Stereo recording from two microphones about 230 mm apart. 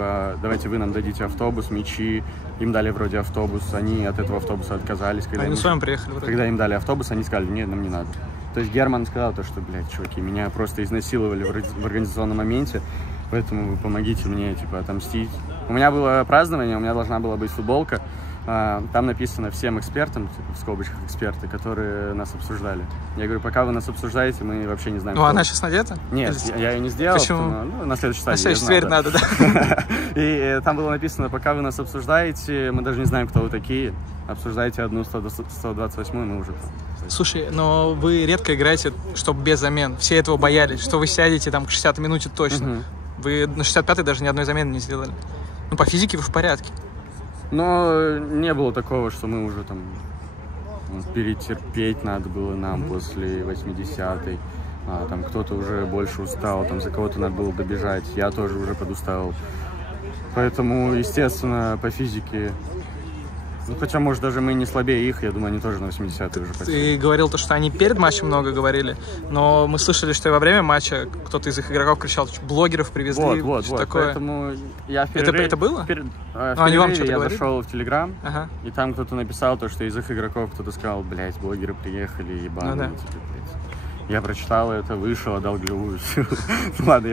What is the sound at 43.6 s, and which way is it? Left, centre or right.
Speech, centre.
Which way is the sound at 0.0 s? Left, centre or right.
Centre.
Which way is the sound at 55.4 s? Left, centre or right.
Centre.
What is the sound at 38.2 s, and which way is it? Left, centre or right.
Speech, centre.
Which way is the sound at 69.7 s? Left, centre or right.
Left.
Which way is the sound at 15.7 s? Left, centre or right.
Centre.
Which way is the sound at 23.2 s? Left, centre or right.
Centre.